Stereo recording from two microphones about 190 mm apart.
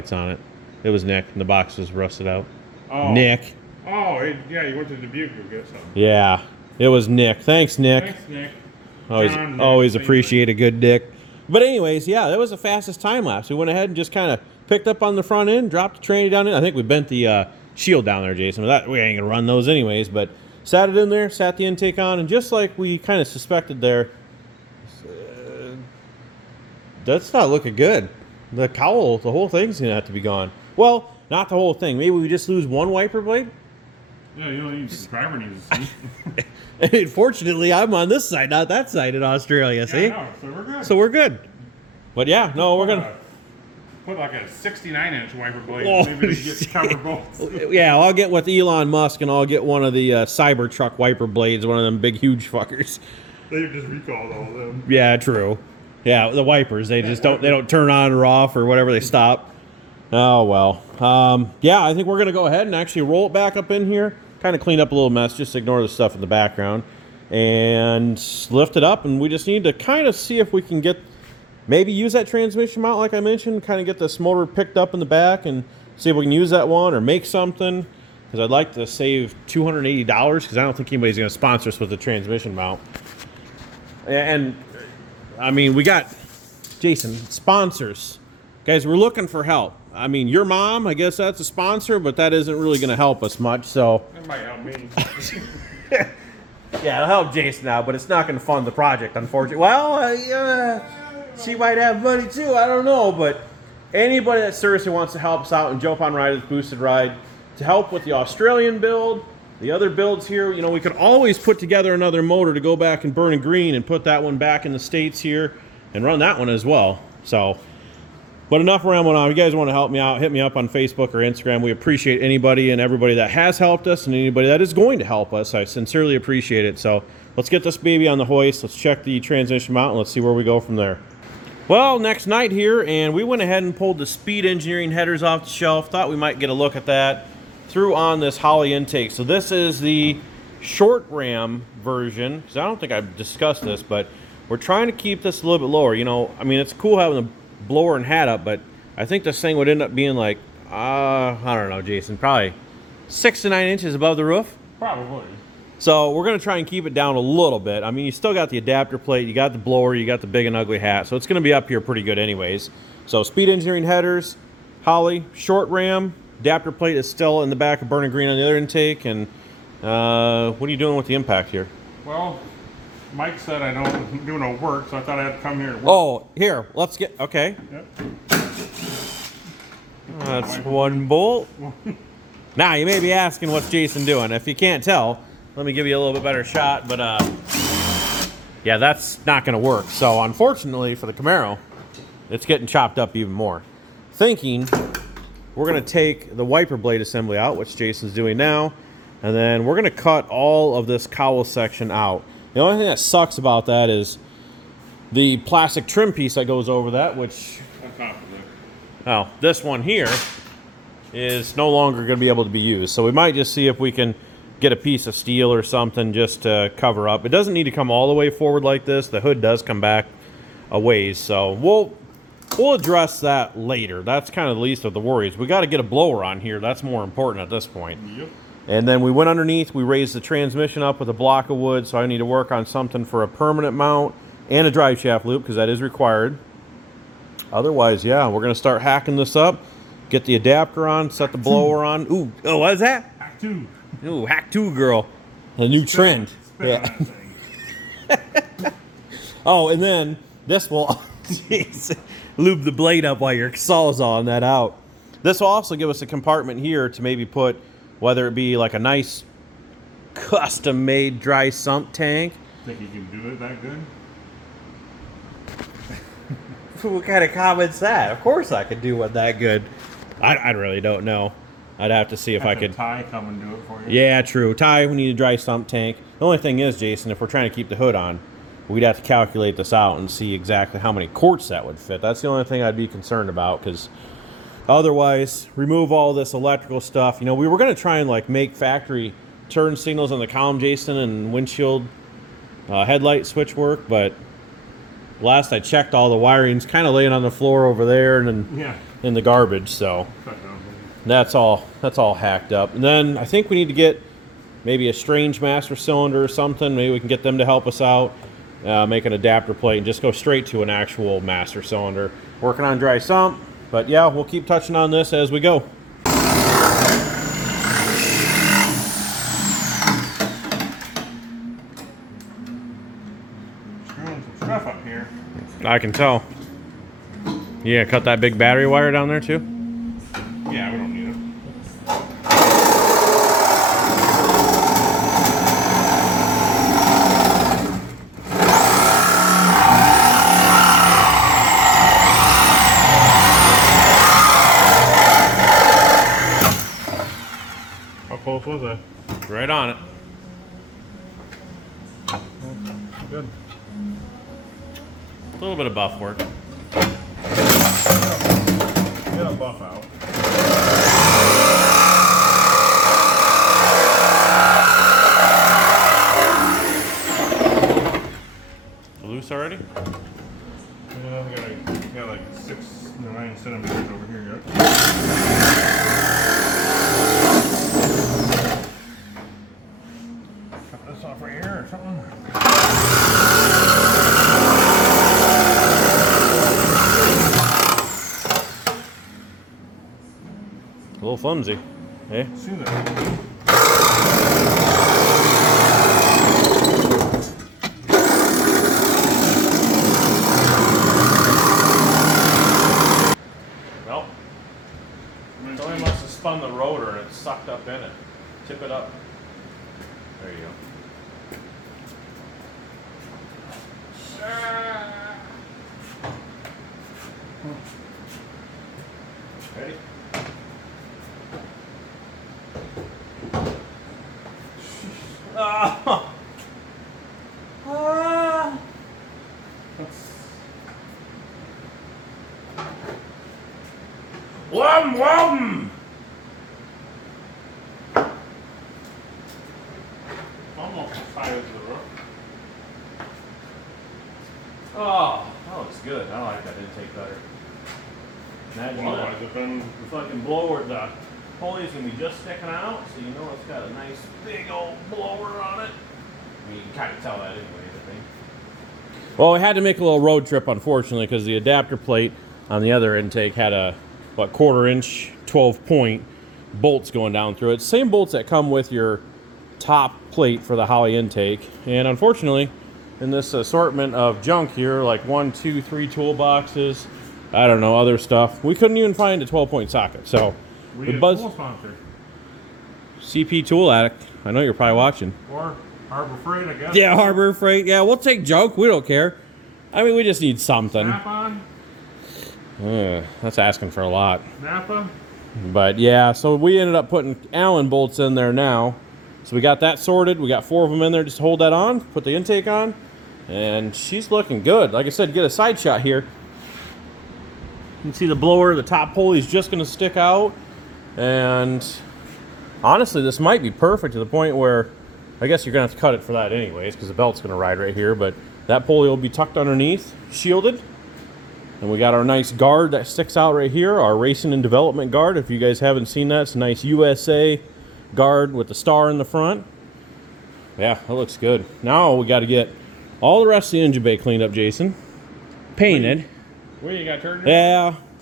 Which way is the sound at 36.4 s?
30° right (ahead or behind).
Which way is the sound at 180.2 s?
15° right (ahead or behind).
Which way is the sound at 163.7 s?
20° right (ahead or behind).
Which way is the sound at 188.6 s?
5° right (ahead or behind).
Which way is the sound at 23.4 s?
25° right (ahead or behind).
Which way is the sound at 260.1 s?
15° right (ahead or behind).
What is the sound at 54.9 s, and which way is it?
Speech, 45° right (ahead or behind).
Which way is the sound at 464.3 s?
50° right (ahead or behind).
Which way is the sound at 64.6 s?
35° right (ahead or behind).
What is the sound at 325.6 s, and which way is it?
Speech, 10° right (ahead or behind).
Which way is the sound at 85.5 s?
80° right.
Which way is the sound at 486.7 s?
35° right (ahead or behind).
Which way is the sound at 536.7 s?
25° right (ahead or behind).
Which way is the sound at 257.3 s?
15° right (ahead or behind).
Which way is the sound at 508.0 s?
15° right (ahead or behind).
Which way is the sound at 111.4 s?
50° right (ahead or behind).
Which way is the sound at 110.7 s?
70° right (ahead or behind).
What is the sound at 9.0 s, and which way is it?
A man's voice, 30° right (ahead or behind).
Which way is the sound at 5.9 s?
30° right (ahead or behind).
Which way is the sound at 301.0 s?
35° right (ahead or behind).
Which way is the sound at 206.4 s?
35° right (ahead or behind).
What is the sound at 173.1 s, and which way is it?
Speech, 5° right (ahead or behind).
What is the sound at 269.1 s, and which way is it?
Speech, 40° right (ahead or behind).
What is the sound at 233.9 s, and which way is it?
A man's voice, 15° right (ahead or behind).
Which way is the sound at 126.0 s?
55° right (ahead or behind).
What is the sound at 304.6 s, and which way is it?
Speech, 30° right (ahead or behind).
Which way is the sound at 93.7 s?
15° right (ahead or behind).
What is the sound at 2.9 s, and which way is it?
A man's voice, 45° right (ahead or behind).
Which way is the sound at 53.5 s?
45° right (ahead or behind).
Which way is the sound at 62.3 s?
45° right (ahead or behind).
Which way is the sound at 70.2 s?
25° right (ahead or behind).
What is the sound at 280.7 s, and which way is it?
Speech, 35° right (ahead or behind).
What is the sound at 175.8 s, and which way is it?
A man's voice, 20° right (ahead or behind).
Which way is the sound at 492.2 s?
30° right (ahead or behind).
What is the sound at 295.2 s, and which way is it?
Speech, 45° right (ahead or behind).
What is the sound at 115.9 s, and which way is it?
Speech, 50° right (ahead or behind).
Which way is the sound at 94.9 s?
60° right (ahead or behind).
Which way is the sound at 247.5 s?
20° right (ahead or behind).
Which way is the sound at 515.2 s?
20° right (ahead or behind).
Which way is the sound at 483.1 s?
35° right (ahead or behind).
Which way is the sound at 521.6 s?
20° right (ahead or behind).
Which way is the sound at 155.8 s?
15° right (ahead or behind).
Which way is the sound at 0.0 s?
60° right (ahead or behind).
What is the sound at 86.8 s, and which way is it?
A man's voice, 20° right (ahead or behind).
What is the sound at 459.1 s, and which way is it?
A man's voice, 20° right (ahead or behind).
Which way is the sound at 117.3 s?
40° right (ahead or behind).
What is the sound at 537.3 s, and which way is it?
Speech, 35° right (ahead or behind).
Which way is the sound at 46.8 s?
35° right (ahead or behind).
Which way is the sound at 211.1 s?
5° right (ahead or behind).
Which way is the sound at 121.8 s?
50° right (ahead or behind).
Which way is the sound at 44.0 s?
45° right (ahead or behind).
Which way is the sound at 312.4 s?
20° right (ahead or behind).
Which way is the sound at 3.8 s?
60° right (ahead or behind).